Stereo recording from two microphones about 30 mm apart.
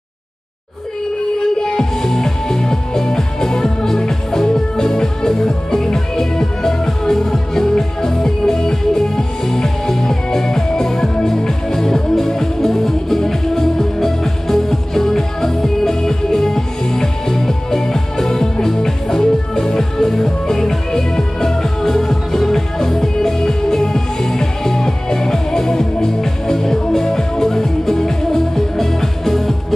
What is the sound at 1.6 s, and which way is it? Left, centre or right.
Music, centre.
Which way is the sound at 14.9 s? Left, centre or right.
Centre.